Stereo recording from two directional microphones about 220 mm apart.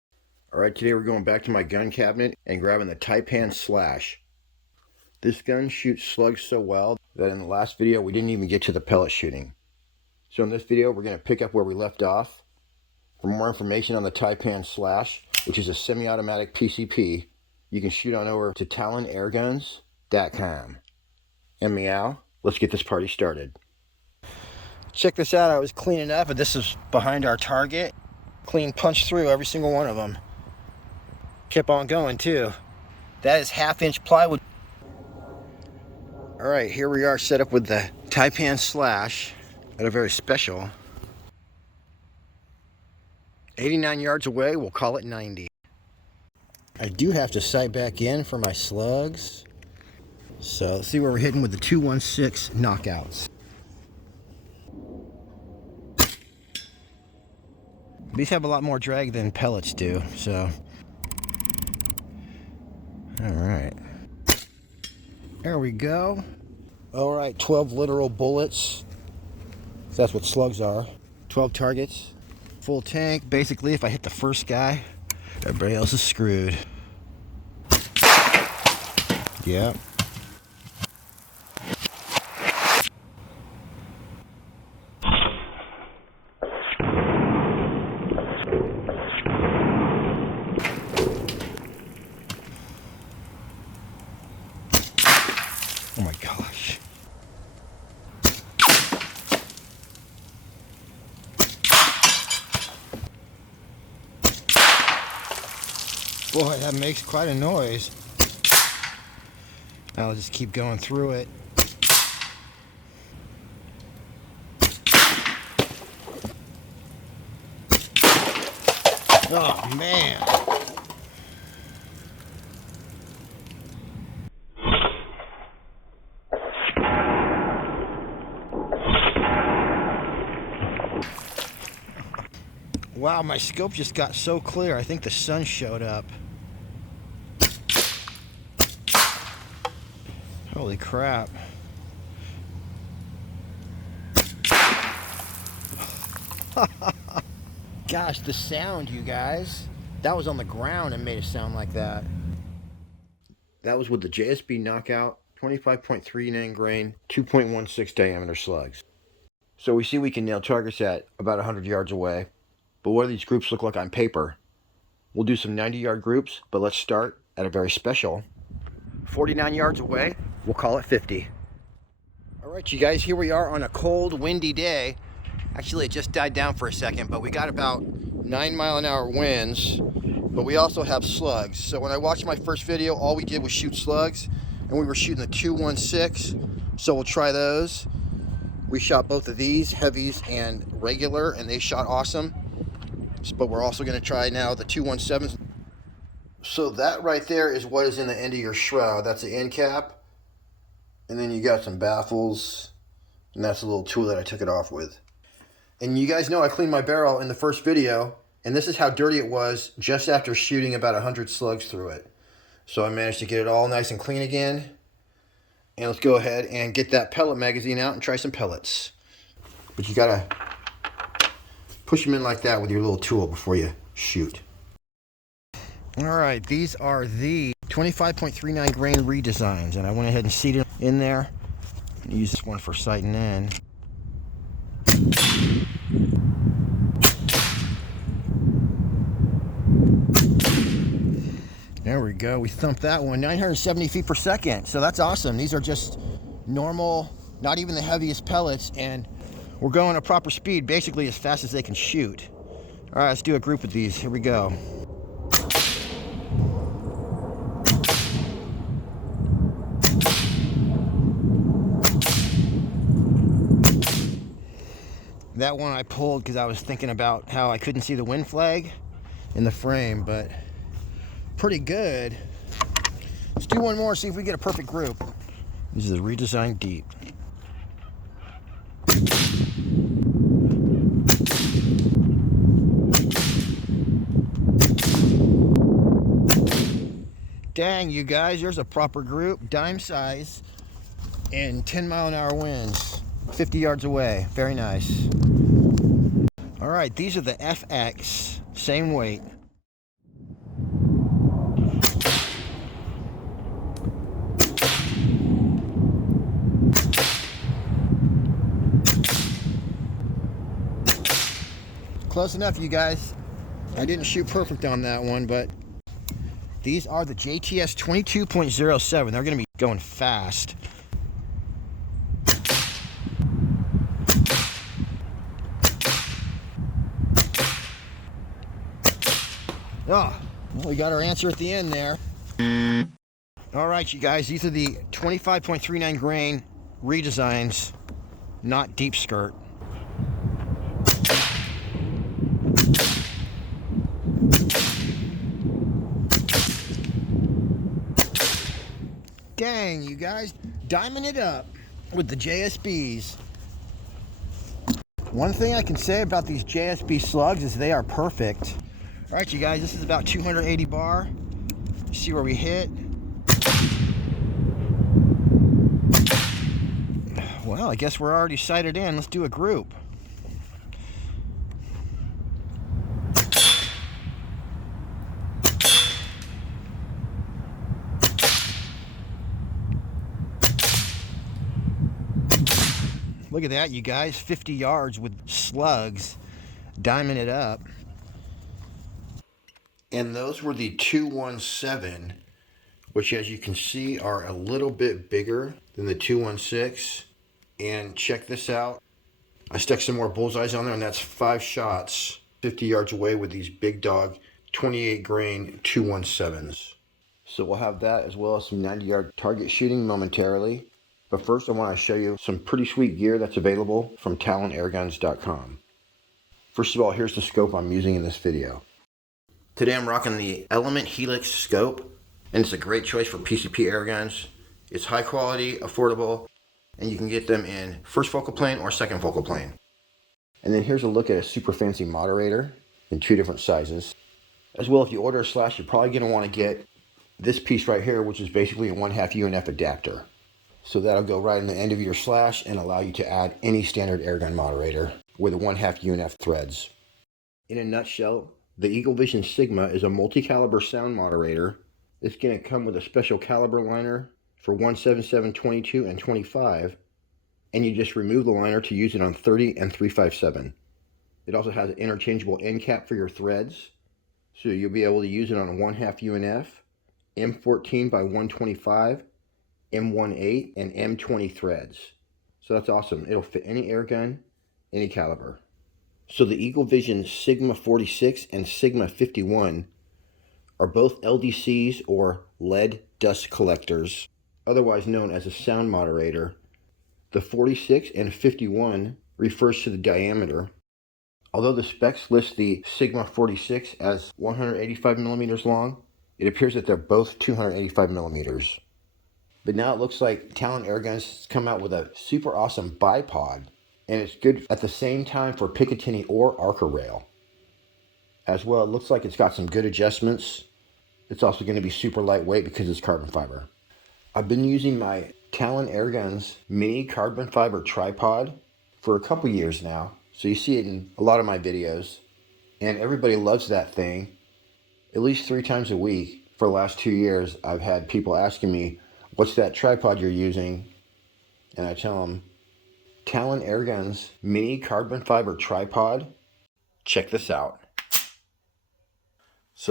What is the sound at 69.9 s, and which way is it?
Speech, 25° right (ahead or behind).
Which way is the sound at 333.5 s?
40° left (ahead or behind).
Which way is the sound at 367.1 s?
40° left (ahead or behind).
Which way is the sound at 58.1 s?
40° left (ahead or behind).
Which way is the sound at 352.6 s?
15° left (ahead or behind).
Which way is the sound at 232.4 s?
40° left (ahead or behind).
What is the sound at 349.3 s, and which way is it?
Speech, 50° left (ahead or behind).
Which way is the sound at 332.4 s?
Centre (ahead or behind).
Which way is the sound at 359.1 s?
40° left (ahead or behind).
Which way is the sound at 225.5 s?
45° left (ahead or behind).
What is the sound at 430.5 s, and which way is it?
Speech, 20° right (ahead or behind).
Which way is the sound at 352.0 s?
45° left (ahead or behind).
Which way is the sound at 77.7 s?
5° left (ahead or behind).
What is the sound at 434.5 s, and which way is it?
Speech, 10° right (ahead or behind).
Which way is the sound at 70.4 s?
30° right (ahead or behind).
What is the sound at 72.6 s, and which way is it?
Speech, 40° left (ahead or behind).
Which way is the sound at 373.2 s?
Centre (ahead or behind).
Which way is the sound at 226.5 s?
55° left (ahead or behind).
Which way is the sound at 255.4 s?
Centre (ahead or behind).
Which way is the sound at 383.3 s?
40° left (ahead or behind).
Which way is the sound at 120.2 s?
5° left (ahead or behind).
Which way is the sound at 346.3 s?
Centre (ahead or behind).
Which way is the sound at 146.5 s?
40° left (ahead or behind).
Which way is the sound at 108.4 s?
Centre (ahead or behind).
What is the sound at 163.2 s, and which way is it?
Speech, centre (ahead or behind).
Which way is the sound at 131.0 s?
5° left (ahead or behind).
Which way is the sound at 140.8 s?
40° left (ahead or behind).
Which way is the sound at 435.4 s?
30° right (ahead or behind).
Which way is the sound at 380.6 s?
Centre (ahead or behind).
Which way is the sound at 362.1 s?
40° left (ahead or behind).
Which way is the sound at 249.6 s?
40° left (ahead or behind).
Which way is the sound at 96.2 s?
35° left (ahead or behind).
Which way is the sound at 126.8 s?
5° right (ahead or behind).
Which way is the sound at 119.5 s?
5° left (ahead or behind).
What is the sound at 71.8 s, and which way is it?
Speech, 20° right (ahead or behind).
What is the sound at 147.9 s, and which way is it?
Speech, 30° left (ahead or behind).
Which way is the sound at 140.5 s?
40° left (ahead or behind).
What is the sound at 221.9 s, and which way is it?
Speech, 5° left (ahead or behind).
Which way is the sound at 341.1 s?
Centre (ahead or behind).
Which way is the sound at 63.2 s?
45° left (ahead or behind).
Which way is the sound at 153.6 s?
40° left (ahead or behind).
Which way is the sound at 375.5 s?
Centre (ahead or behind).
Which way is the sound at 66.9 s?
25° right (ahead or behind).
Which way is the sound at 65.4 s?
45° left (ahead or behind).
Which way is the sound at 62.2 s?
45° left (ahead or behind).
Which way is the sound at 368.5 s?
40° left (ahead or behind).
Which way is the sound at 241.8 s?
45° left (ahead or behind).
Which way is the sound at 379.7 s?
35° left (ahead or behind).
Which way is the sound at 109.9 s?
35° left (ahead or behind).